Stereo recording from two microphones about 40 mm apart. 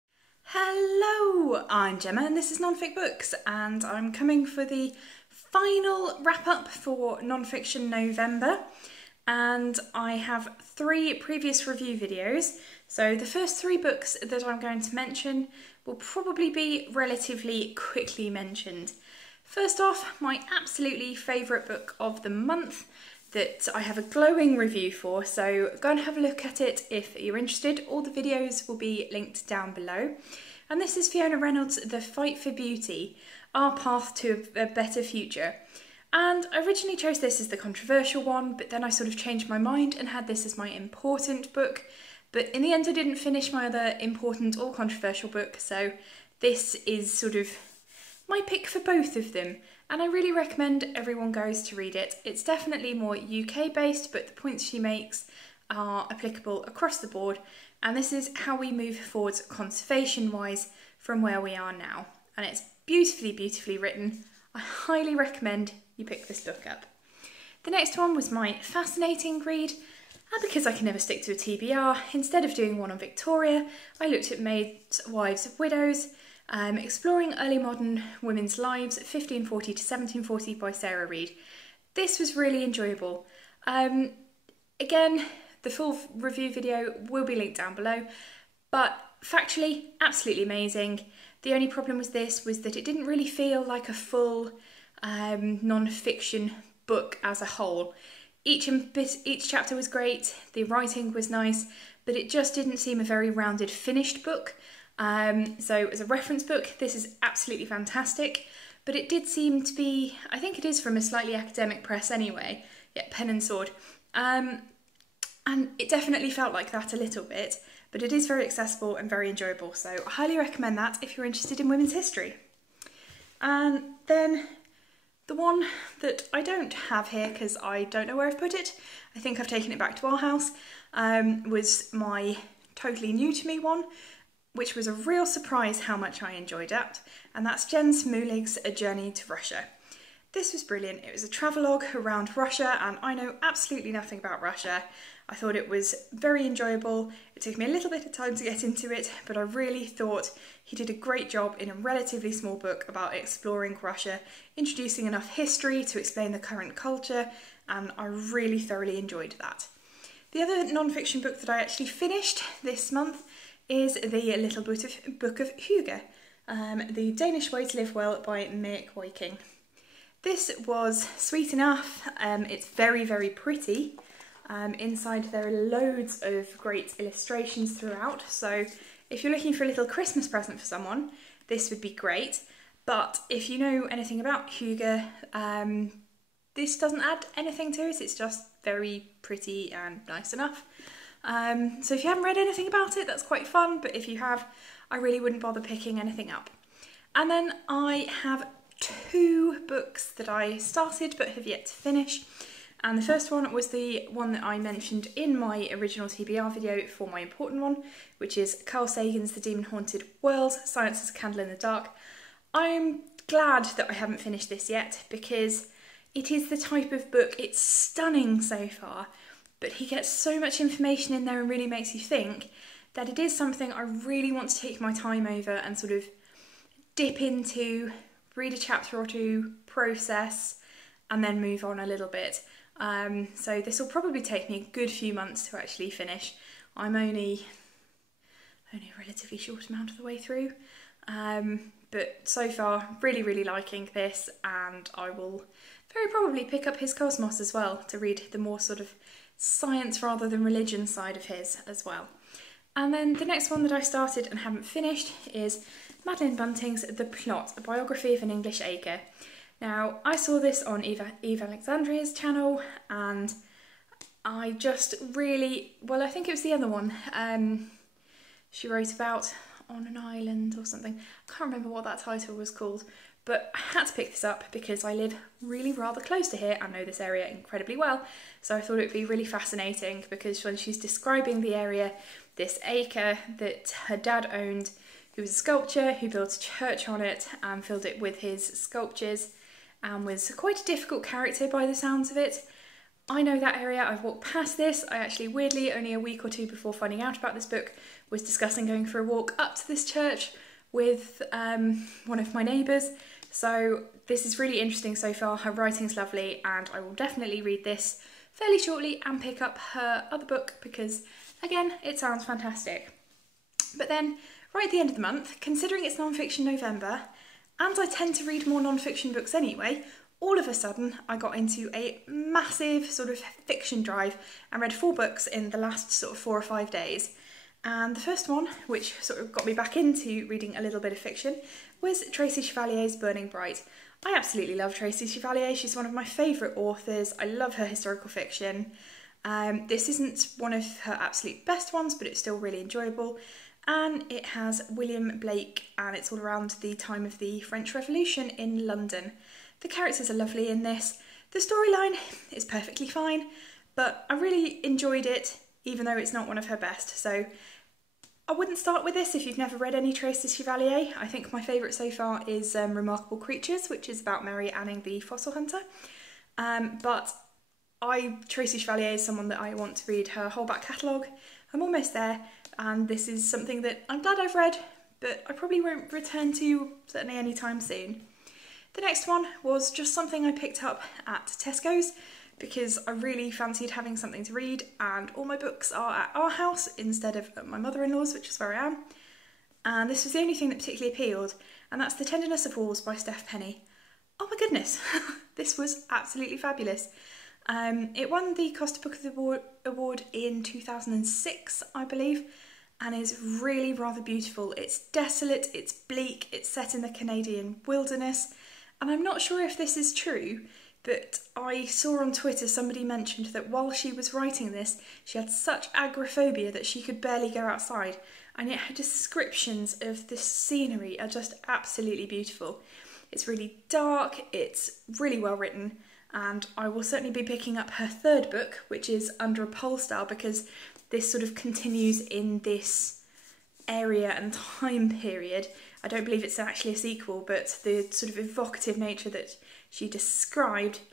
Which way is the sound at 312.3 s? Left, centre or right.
Right.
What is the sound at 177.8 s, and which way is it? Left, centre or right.
Speech, right.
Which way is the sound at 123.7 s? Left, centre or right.
Right.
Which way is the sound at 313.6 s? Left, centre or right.
Centre.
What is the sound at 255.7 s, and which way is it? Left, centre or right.
A woman's voice, centre.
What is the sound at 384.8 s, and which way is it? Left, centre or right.
A woman's voice, centre.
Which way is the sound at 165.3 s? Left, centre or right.
Centre.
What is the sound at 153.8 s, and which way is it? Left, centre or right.
Speech, centre.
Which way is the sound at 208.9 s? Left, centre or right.
Centre.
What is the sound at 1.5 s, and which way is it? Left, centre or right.
Speech, centre.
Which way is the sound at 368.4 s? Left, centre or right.
Centre.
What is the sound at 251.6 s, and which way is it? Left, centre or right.
A woman's voice, right.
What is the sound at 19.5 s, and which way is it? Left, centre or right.
Speech, centre.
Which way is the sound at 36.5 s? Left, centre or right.
Centre.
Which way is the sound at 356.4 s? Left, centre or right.
Centre.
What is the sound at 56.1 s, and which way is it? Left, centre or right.
A woman's voice, centre.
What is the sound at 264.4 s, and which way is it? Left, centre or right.
A woman's voice, centre.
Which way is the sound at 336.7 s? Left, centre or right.
Right.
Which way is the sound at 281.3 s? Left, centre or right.
Centre.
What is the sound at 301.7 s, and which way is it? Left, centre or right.
A woman's voice, centre.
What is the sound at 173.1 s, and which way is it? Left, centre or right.
Speech, right.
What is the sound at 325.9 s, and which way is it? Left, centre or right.
Speech, centre.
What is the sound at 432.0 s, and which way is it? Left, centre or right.
Speech, centre.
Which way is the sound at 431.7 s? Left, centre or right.
Right.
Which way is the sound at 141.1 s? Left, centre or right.
Centre.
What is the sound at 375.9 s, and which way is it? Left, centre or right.
A woman's voice, right.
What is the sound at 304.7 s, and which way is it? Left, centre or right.
A woman's voice, right.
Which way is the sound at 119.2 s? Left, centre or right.
Centre.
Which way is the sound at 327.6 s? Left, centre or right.
Right.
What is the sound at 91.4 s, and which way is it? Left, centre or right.
Speech, centre.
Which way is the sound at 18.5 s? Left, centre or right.
Right.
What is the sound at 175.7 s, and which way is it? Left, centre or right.
Speech, right.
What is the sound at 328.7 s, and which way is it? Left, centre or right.
Speech, right.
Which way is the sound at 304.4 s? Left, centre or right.
Centre.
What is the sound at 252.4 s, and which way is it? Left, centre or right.
A woman's voice, centre.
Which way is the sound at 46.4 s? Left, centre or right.
Centre.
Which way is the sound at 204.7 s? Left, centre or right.
Centre.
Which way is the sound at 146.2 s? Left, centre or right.
Centre.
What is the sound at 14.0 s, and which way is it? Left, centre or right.
Speech, centre.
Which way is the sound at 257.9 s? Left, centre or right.
Right.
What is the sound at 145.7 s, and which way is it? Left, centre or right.
Speech, centre.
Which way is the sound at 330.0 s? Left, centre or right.
Centre.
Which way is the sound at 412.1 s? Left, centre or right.
Centre.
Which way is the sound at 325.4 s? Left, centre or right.
Right.